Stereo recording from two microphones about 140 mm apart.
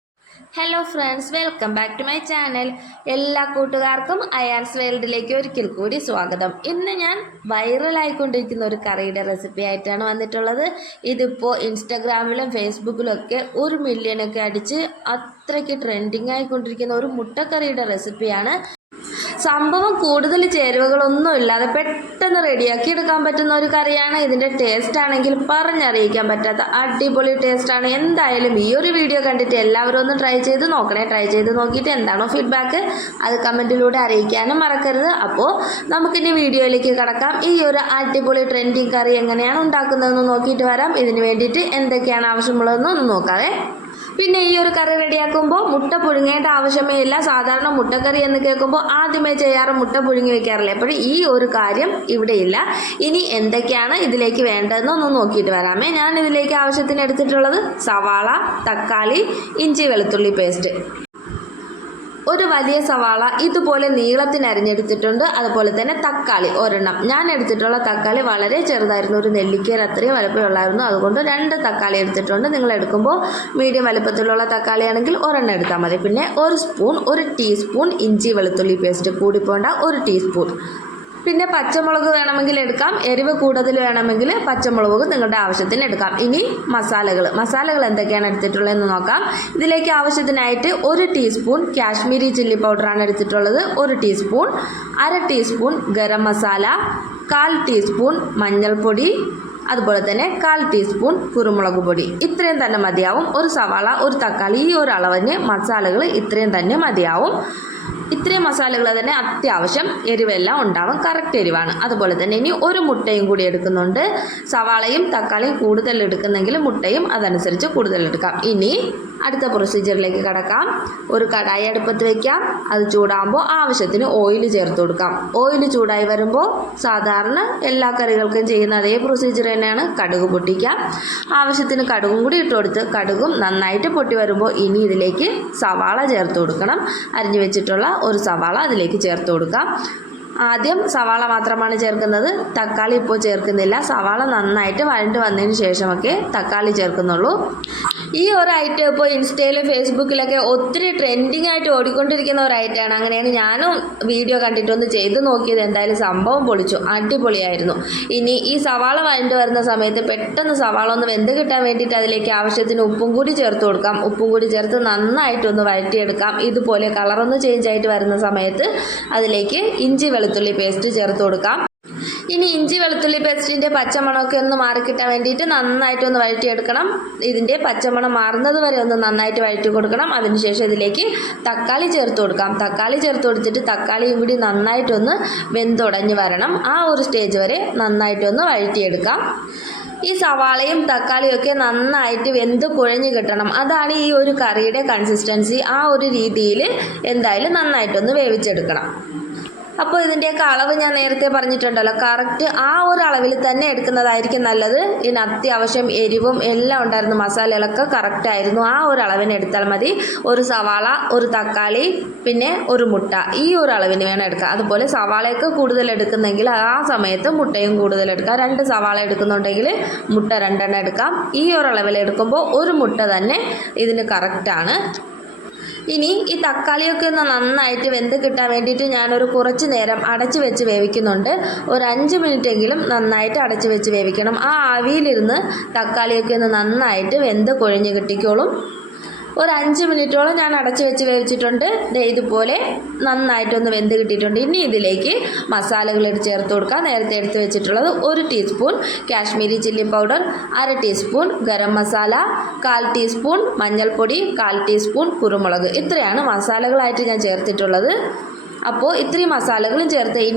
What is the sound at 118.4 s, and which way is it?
A woman's voice, 30° right (ahead or behind).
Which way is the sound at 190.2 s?
30° right (ahead or behind).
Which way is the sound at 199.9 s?
30° right (ahead or behind).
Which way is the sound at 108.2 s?
30° right (ahead or behind).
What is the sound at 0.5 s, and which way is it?
A woman's voice, 30° right (ahead or behind).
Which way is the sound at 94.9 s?
20° right (ahead or behind).